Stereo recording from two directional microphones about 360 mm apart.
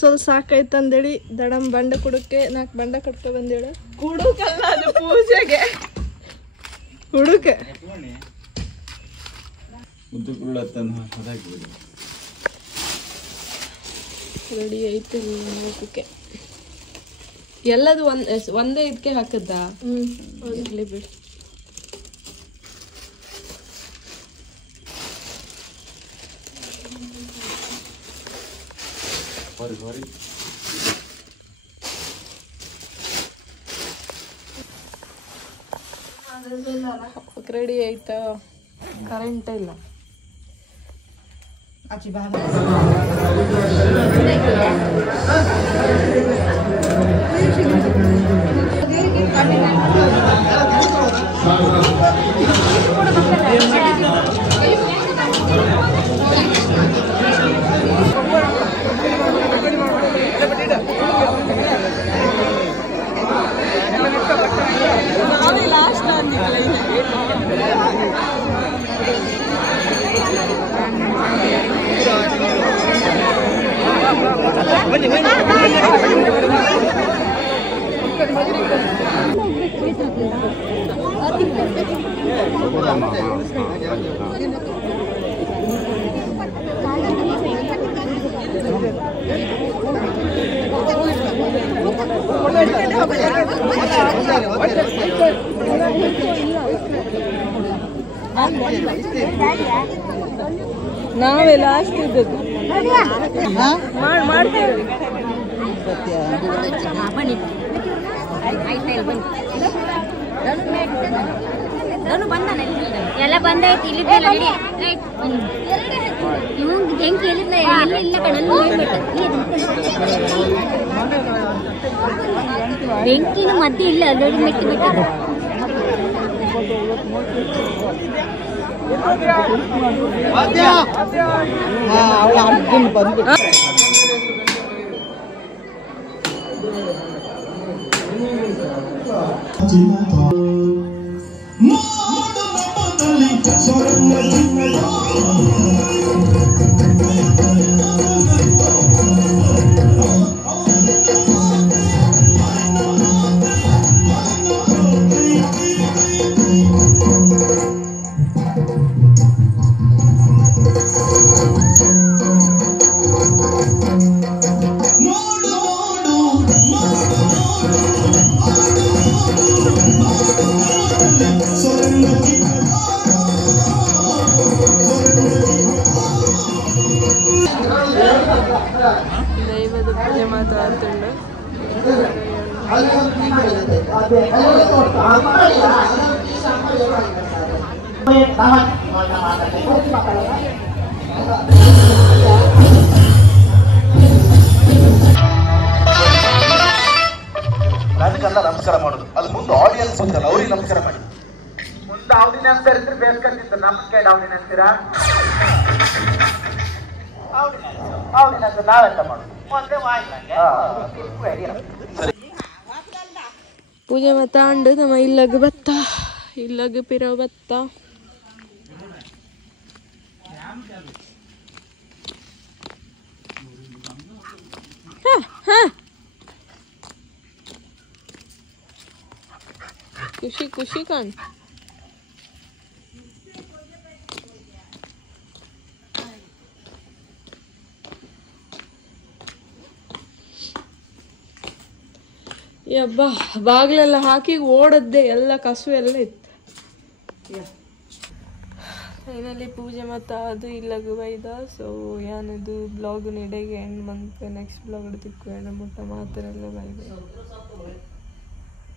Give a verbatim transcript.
ಸ್ವಲ್ಪ ಸಾಕೈತಂದೇಳಿ ದಡಂ ಬಂಡ ಕುಡಕ್ಕೆ ನಾಲ್ಕು ಬಂಡ ಕಟ್ಕೊ ಬಂದೇಳ ಕುಡುಕಲ್ಲ ಅದು ಪೂಜೆಗೆ ಕುಡುಕೆ ರೆಡಿ ಐತೆ ಹಾಕಕ್ಕೆ ಎಲ್ಲದು ಒಂದ್ ಒಂದೇ ಇದಕ್ಕೆ ಹಾಕದ್ದ ಇರ್ಲಿ ಬಿಡಿ ರೆಡಿ ಆಯ್ತಾ ಕರೆಂಟ್ ಇಲ್ಲ ನಾವೇ ಲಾಸ್ಟ್ ಇದ್ದದ್ದು ಮಾಡ್ತೀವಿ ಎಲ್ಲ ಬಂದೈತಿ ಇಲ್ಲಿ ಹೆಂಗ್ ಕೇಳಿದ್ನ ಎಲ್ಲ ಇಲ್ಲ ಕಣ್ಣಲ್ಲಿ ಬೆಂಕಿನ ಮಧ್ಯೆ ಇಲ್ಲ ಅಲ್ಲೋಡಿ ಮೆಟ್ಟಿ ಬಿಟ್ಟಿದ್ದ ಬಂದ್ಬಿಟ್ಟು ದೈವದ ಪೂಜೆ ಮಾತಾಡ್ತಿಲ್ಲ ನನಗಲ್ಲ ನಮಸ್ಕಾರ ಮಾಡೋದು ಅದು ಮುಂದೆ ಆಡಿಯನ್ಸ್ ಉಂಟಲ್ಲ ಅವ್ರಿಗೆ ನಮಸ್ಕಾರ ಮಾಡಿ ಮುಂದೆ ಆಡಿಯನ್ಸ್ ಇದ್ರೆ ಬೇಸ್ಕಂತಿತ್ತು ನಮ್ಗೆ ಆಡಿಯನ್ಸ್ ಅಂತೀರಾ ಆಡಿಯನ್ಸ್ ನಾವೆಂತ ಮಾಡೋದು ಪೂಜೆ ಮಾತಾಂಡು ನಮ್ಮ ಇಲ್ಲಗ ಬತ್ತ ಇಲ್ಲಗ ಪಿರ ಬತ್ತ ಹ ಹ ಖುಷಿ ಖುಷಿ ಕಾಣ್ ಯಬ್ಬಾ ಬಾಗ್ಲೆಲ್ಲ ಹಾಕಿ ಓಡದ್ದೆ ಎಲ್ಲ ಕಸು ಎಲ್ಲ ಇತ್ತು ಫೈನಲಿ ಪೂಜೆ ಮತ್ತು ಅದು ಇಲ್ಲಗ ಬೈದ ಸೊ ಏನದು blog ನೆಡೆಗೆ end month next blog ತಿಕ್ಕು ಮುಟ್ಟ ಮಾತ್ರ ಎಲ್ಲ ಬೈದ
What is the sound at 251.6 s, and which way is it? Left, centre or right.
A woman's voice, centre.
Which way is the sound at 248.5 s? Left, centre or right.
Centre.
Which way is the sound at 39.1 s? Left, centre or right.
Centre.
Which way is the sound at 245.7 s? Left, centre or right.
Centre.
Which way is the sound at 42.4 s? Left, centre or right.
Centre.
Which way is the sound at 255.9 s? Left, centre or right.
Centre.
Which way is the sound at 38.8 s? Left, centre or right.
Right.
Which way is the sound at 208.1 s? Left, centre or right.
Centre.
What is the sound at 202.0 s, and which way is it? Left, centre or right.
A man's voice, left.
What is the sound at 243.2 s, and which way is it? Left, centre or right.
A woman's voice, centre.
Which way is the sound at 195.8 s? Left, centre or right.
Centre.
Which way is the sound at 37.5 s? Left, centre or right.
Centre.